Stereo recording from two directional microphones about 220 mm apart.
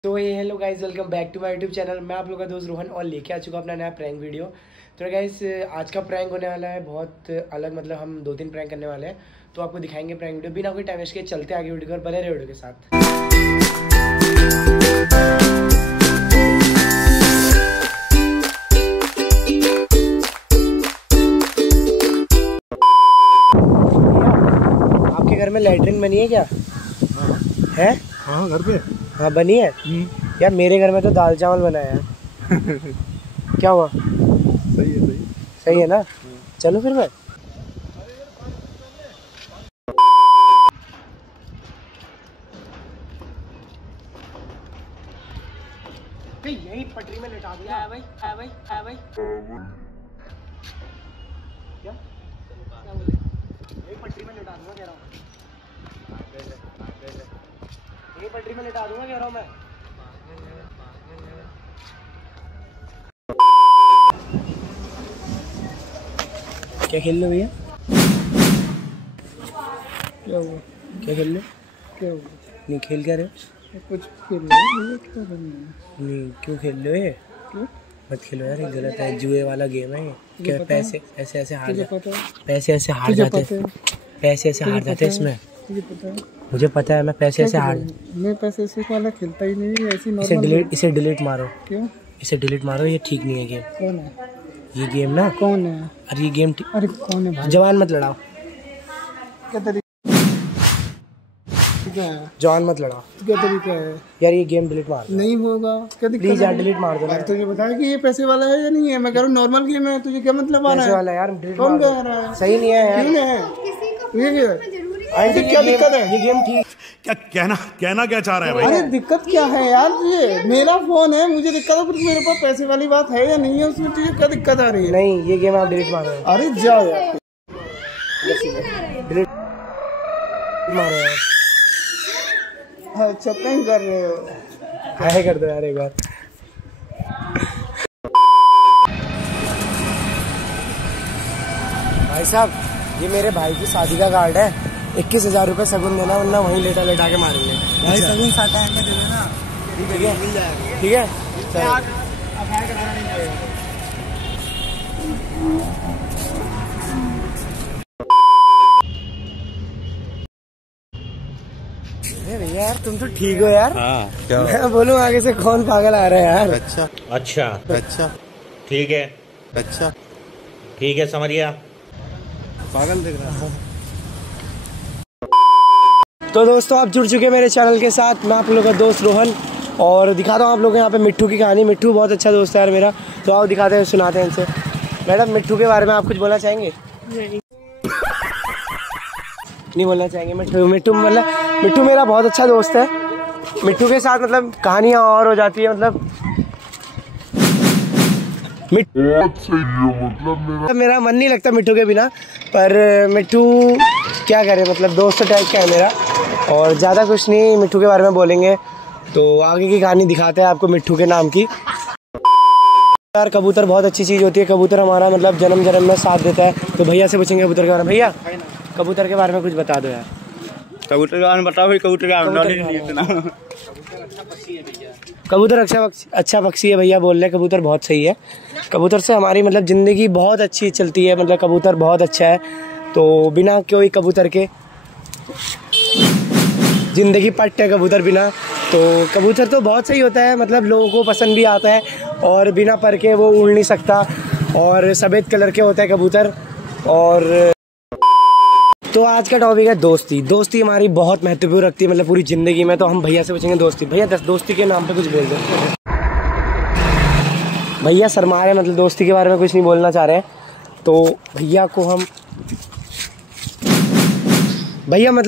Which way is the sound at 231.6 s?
15° left (ahead or behind).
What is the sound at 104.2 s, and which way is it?
Speech, 30° left (ahead or behind).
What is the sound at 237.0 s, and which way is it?
Speech, 30° left (ahead or behind).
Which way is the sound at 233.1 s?
20° left (ahead or behind).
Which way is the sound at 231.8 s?
35° left (ahead or behind).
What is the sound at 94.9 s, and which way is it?
Speech, 10° left (ahead or behind).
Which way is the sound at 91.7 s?
30° left (ahead or behind).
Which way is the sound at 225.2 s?
30° left (ahead or behind).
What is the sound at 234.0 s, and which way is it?
Speech, 45° left (ahead or behind).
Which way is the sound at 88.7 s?
10° left (ahead or behind).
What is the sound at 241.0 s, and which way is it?
Speech, 20° left (ahead or behind).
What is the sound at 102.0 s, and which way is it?
Speech, 25° left (ahead or behind).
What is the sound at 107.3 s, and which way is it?
Speech, 35° left (ahead or behind).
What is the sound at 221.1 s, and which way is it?
Speech, 55° left (ahead or behind).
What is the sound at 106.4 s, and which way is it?
Speech, 20° right (ahead or behind).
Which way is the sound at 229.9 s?
35° left (ahead or behind).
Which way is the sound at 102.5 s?
35° left (ahead or behind).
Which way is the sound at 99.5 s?
15° left (ahead or behind).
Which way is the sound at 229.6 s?
55° left (ahead or behind).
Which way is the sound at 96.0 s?
30° left (ahead or behind).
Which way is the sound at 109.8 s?
35° left (ahead or behind).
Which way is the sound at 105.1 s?
50° left (ahead or behind).